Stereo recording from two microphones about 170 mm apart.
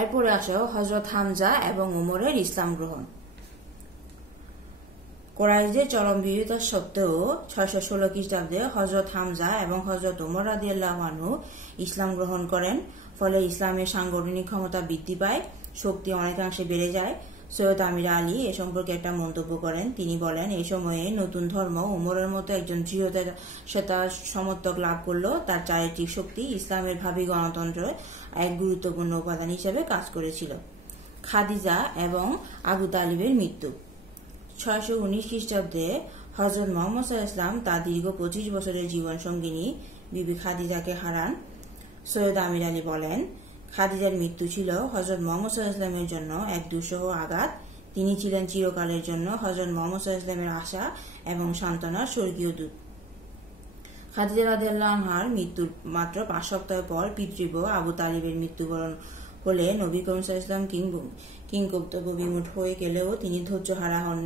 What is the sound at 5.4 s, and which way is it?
Speech, 50° right (ahead or behind).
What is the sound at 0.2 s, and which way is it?
Speech, 50° right (ahead or behind).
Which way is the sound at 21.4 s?
45° right (ahead or behind).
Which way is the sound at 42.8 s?
40° right (ahead or behind).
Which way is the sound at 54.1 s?
45° right (ahead or behind).